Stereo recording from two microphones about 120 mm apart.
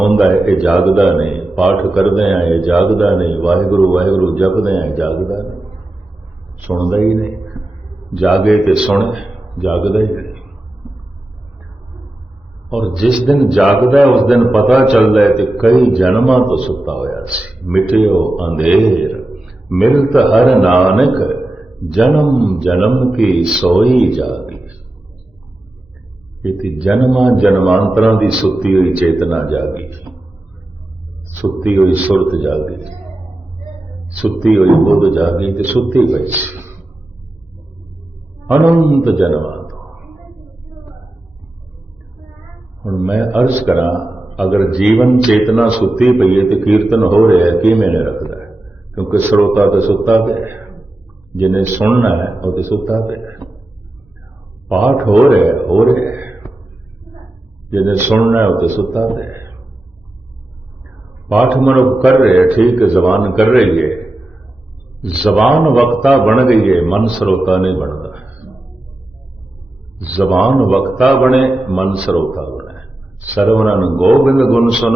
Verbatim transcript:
ਸੌਂਦਾ ਹੈ ਇਹ ਜਾਗਦਾ ਨਹੀਂ, ਪਾਠ ਕਰਦੇ ਆ ਇਹ ਜਾਗਦਾ ਨਹੀਂ, ਵਾਹਿਗੁਰੂ ਵਾਹਿਗੁਰੂ ਜਪਦੇ ਆ ਜਾਗਦਾ ਨਹੀਂ, ਸੁਣਦਾ ਹੀ ਨਹੀਂ। ਜਾਗੇ ਤੇ ਸੁਣੇ, ਜਾਗਦਾ ਹੀ ਨਹੀਂ। ਔਰ ਜਿਸ ਦਿਨ ਜਾਗਦਾ ਉਸ ਦਿਨ ਪਤਾ ਚੱਲਦਾ ਹੈ ਕਿ ਕਈ ਜਨਮਾਂ ਤੋਂ ਸੁੱਤਾ ਹੋਇਆ ਸੀ। ਮਿਟਿਓ ਅੰਧੇਰ ਮਿਲਤ ਹਰ ਨਾਨਕ, ਜਨਮ ਜਨਮ ਕੀ ਸੋਈ ਜਾਗੀ। ਇਹ ਤੇ ਜਨਮਾਂ ਜਨਮਾਂਤਰਾਂ ਦੀ ਸੁੱਤੀ ਹੋਈ ਚੇਤਨਾ ਜਾਗੀ, ਸੁੱਤੀ ਹੋਈ ਸੁਰਤ ਜਾਗੀ, ਸੁੱਤੀ ਹੋਈ ਬੁੱਧ ਜਾਗੀ ਤੇ ਸੁੱਤੀ ਪਈ ਸੀ ਅਨੰਤ ਜਨਮਾਂ ਤੋਂ। ਹੁਣ ਮੈਂ ਅਰਜ਼ ਕਰਾਂ, ਅਗਰ ਜੀਵਨ ਚੇਤਨਾ ਸੁੱਤੀ ਪਈ ਹੈ ਤੇ ਕੀਰਤਨ ਹੋ ਰਿਹਾ ਕੀ ਮੈਨੇ ਰੱਖਦਾ ਹੈ, ਕਿਉਂਕਿ ਸਰੋਤਾ ਤੇ ਸੁੱਤਾ ਪਿਆ, ਜਿਹਨੇ ਸੁਣਨਾ ਹੈ ਉਹ ਤੇ ਸੁੱਤਾ ਪਿਆ। ਪਾਠ ਹੋ ਰਿਹਾ ਹੋ ਰਿਹਾ, ਜਿਹਨੇ ਸੁਣਨਾ ਹੈ ਉਹ ਤੇ ਸੁੱਤਾ ਪਿਆ। ਪਾਠ ਮਨੁੱਖ ਕਰ ਰਿਹਾ, ਠੀਕ ਹੈ, ਜ਼ਬਾਨ ਕਰ ਰਹੀ ਹੈ, ਜ਼ਬਾਨ ਵਕਤਾ ਬਣ ਗਈ ਹੈ, ਮਨ ਸਰੋਤਾ ਨਹੀਂ ਬਣਦਾ। ਜ਼ਬਾਨ ਵਕਤਾ ਬਣੇ, ਮਨ ਸਰੋਤਾ ਬਣੇ। ਸਰਵਣਨ ਗੋਬਿੰਦ ਗੁਣ ਸੁਨ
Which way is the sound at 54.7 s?
10° right (ahead or behind).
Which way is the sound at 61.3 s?
10° right (ahead or behind).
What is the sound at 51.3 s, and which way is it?
A man's voice, 15° right (ahead or behind).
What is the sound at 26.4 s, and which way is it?
A man's voice, 10° right (ahead or behind).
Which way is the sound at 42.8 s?
20° right (ahead or behind).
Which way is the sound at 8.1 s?
5° right (ahead or behind).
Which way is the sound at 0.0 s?
5° right (ahead or behind).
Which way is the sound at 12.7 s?
5° right (ahead or behind).